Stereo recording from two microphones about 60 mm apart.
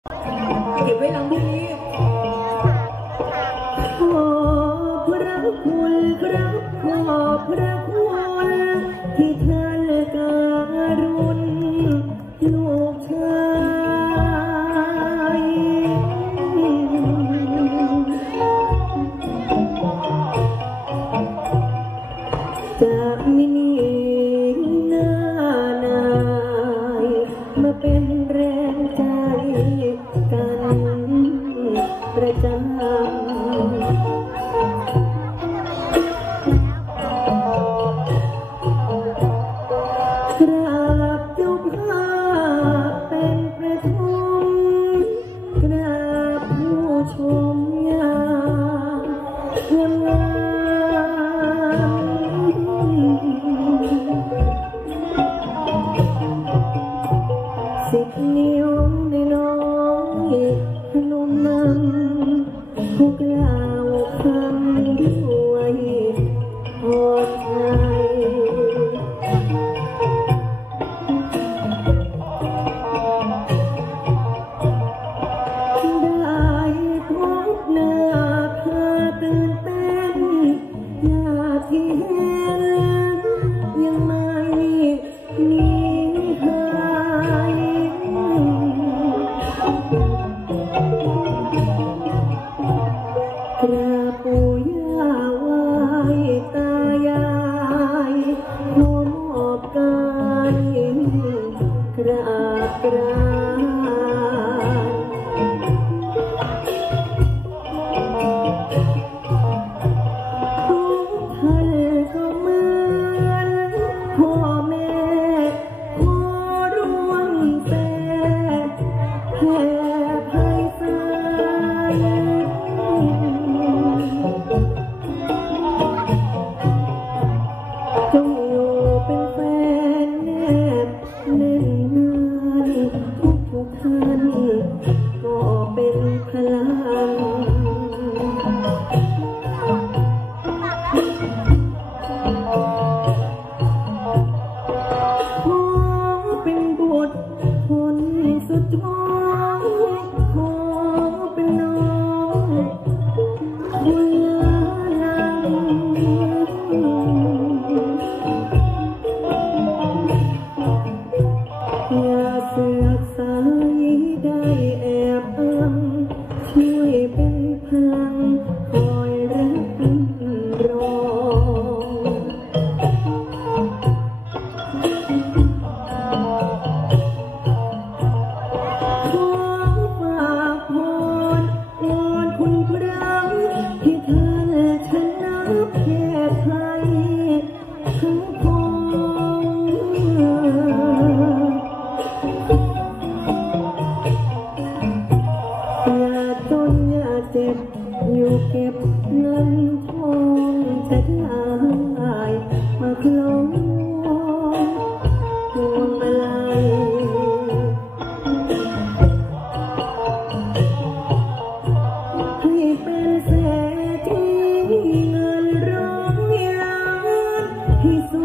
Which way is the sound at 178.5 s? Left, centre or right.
Right.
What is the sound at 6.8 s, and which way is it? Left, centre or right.
Music, right.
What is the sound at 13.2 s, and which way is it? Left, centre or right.
Music, right.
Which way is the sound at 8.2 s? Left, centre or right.
Right.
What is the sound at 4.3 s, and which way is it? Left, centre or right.
Music, right.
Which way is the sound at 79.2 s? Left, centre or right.
Right.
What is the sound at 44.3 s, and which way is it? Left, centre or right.
Music, right.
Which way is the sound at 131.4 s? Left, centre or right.
Right.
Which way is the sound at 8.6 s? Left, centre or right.
Right.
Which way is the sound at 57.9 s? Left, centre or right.
Right.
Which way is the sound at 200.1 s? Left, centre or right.
Right.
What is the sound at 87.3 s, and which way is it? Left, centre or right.
Music, right.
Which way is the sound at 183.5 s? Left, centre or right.
Right.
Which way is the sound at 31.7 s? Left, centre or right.
Right.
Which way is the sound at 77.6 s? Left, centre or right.
Right.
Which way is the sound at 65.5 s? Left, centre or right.
Right.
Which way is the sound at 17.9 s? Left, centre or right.
Right.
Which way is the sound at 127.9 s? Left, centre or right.
Right.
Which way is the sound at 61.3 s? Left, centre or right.
Right.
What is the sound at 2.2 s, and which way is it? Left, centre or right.
Music, right.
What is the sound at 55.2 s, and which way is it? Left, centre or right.
Music, right.